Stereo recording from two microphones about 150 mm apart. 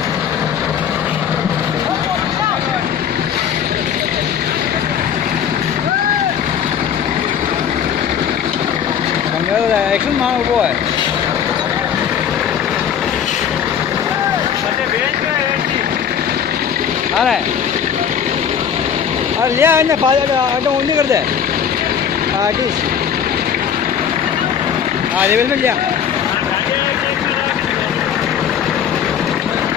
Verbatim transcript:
Đây, không mang rồi. अरे अरे लिया है ना फादर एकदम उन्हीं कर दे आर्टिस्ट हाँ लेवल में लिया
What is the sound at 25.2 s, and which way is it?
Speech, 15° right (ahead or behind).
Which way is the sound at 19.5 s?
15° right (ahead or behind).